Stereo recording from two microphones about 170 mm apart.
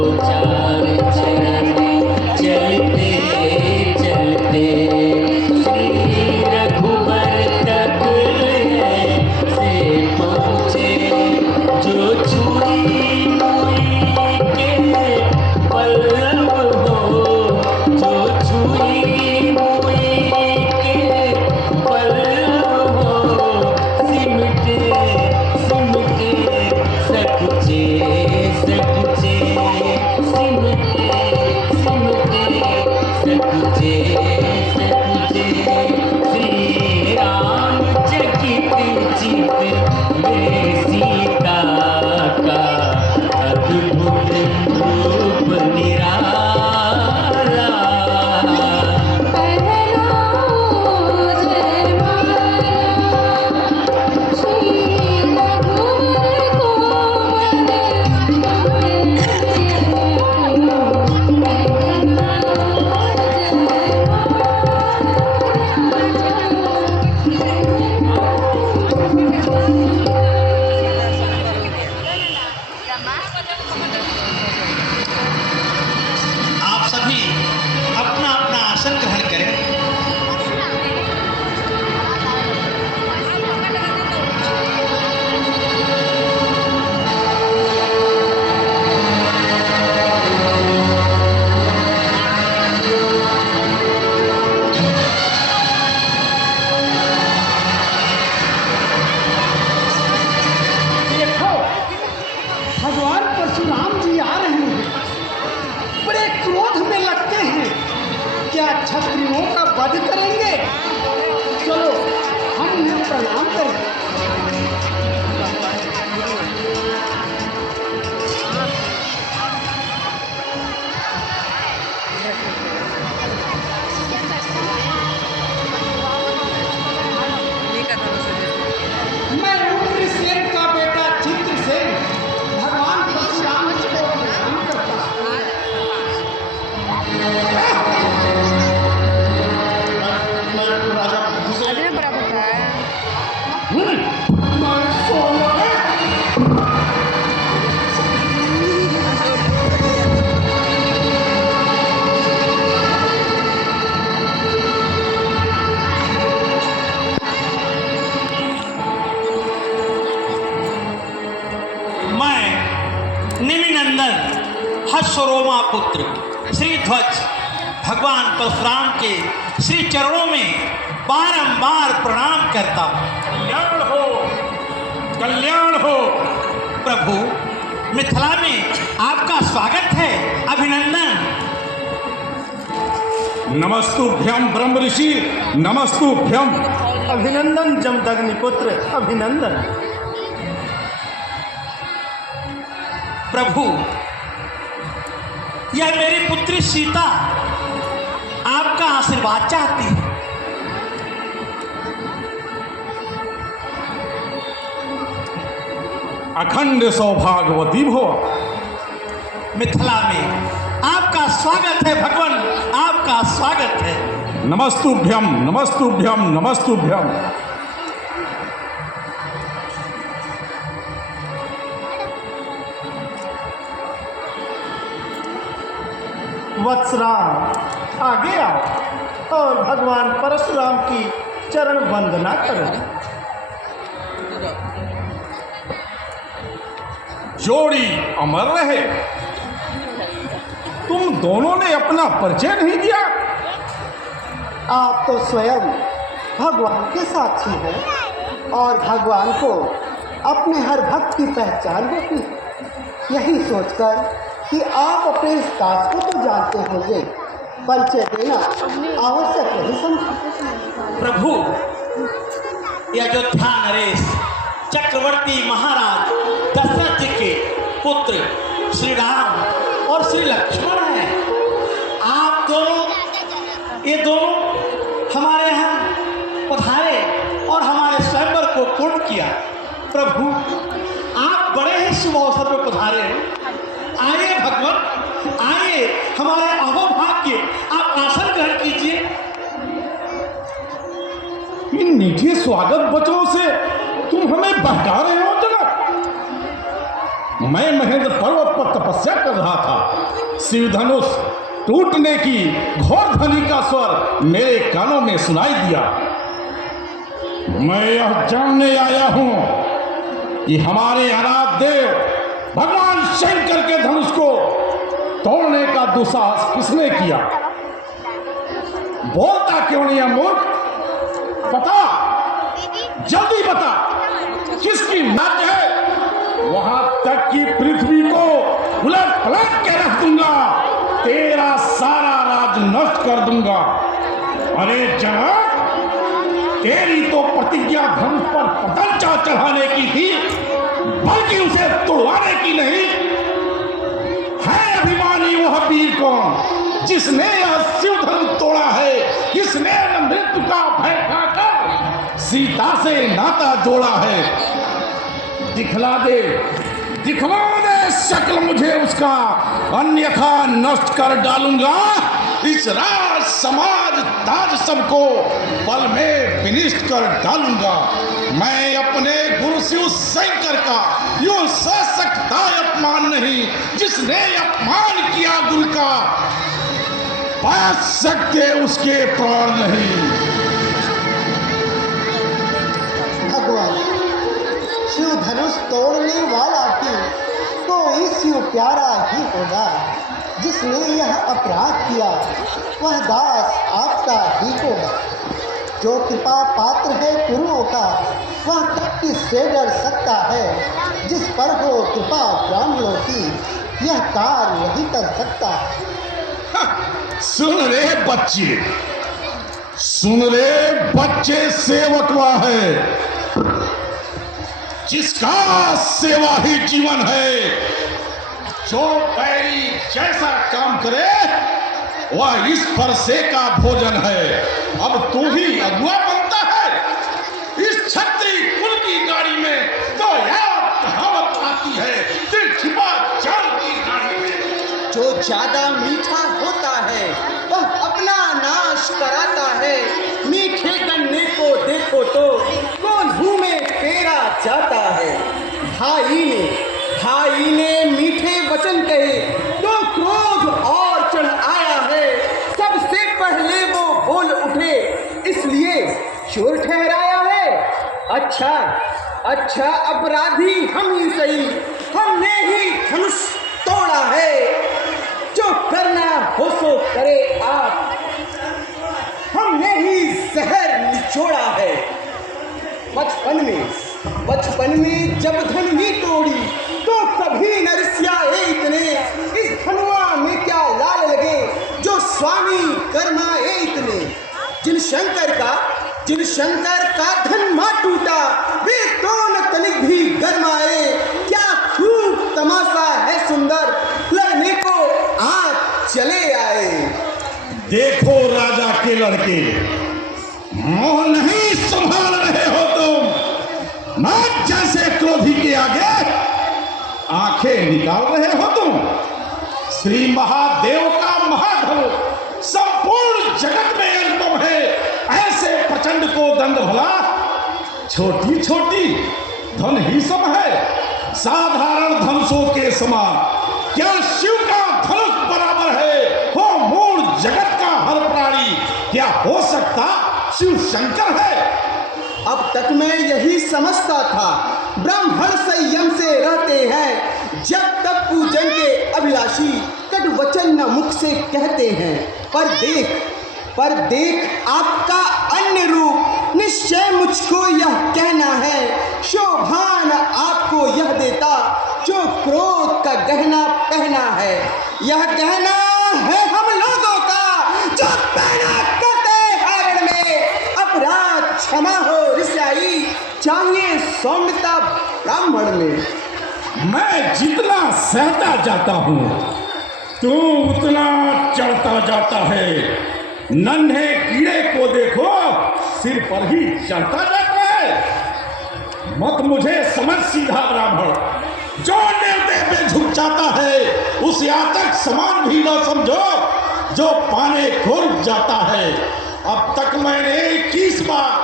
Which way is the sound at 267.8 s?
40° left (ahead or behind).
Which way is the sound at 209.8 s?
Centre (ahead or behind).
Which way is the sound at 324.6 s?
45° left (ahead or behind).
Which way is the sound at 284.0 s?
45° left (ahead or behind).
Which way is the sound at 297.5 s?
45° left (ahead or behind).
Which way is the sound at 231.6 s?
Centre (ahead or behind).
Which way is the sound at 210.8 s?
Centre (ahead or behind).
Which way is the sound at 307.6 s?
45° left (ahead or behind).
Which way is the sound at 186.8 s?
50° right (ahead or behind).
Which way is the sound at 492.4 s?
10° left (ahead or behind).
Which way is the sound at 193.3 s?
Centre (ahead or behind).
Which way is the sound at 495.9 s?
45° left (ahead or behind).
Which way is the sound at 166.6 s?
Centre (ahead or behind).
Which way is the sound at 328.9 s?
35° left (ahead or behind).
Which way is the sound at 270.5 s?
35° left (ahead or behind).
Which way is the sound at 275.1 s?
40° left (ahead or behind).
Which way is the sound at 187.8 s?
5° left (ahead or behind).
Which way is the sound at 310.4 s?
45° left (ahead or behind).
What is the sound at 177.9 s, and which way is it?
A man's voice, centre (ahead or behind).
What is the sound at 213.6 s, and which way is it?
A man's voice, centre (ahead or behind).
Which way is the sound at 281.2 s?
40° left (ahead or behind).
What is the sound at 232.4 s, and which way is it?
Speech, 50° right (ahead or behind).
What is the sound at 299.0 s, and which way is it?
A man's voice, 45° left (ahead or behind).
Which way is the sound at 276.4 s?
40° left (ahead or behind).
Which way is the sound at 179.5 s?
Centre (ahead or behind).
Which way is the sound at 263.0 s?
35° left (ahead or behind).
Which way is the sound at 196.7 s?
Centre (ahead or behind).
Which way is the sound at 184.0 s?
Centre (ahead or behind).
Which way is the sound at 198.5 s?
5° left (ahead or behind).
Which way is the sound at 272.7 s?
30° left (ahead or behind).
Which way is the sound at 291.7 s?
45° left (ahead or behind).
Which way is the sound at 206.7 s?
Centre (ahead or behind).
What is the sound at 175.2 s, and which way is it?
A man's voice, centre (ahead or behind).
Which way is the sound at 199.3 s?
Centre (ahead or behind).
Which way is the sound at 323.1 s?
45° left (ahead or behind).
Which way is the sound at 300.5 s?
45° left (ahead or behind).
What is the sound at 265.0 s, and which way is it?
Music, 35° left (ahead or behind).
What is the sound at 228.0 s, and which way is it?
A man's voice, centre (ahead or behind).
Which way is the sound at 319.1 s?
45° left (ahead or behind).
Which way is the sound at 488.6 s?
40° left (ahead or behind).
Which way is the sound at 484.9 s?
5° left (ahead or behind).